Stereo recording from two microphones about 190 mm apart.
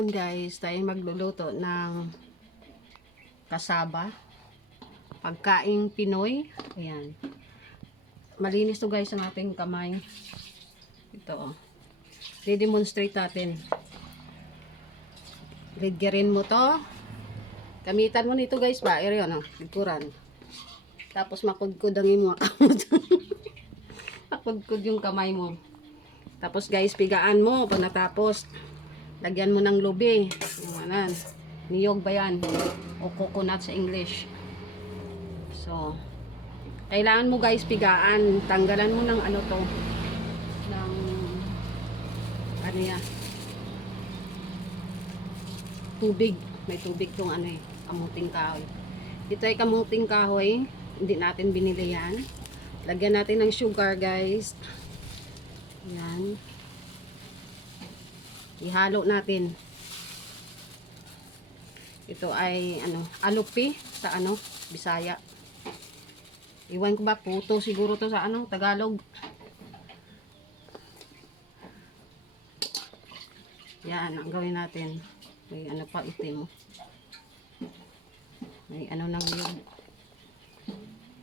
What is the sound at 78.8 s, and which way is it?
Speech, 60° left (ahead or behind).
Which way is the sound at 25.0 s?
55° left (ahead or behind).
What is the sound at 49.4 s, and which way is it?
Speech, 65° left (ahead or behind).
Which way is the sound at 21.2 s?
55° left (ahead or behind).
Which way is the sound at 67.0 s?
60° left (ahead or behind).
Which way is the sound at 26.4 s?
60° left (ahead or behind).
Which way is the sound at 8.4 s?
65° left (ahead or behind).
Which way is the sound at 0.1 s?
65° left (ahead or behind).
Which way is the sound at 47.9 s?
60° left (ahead or behind).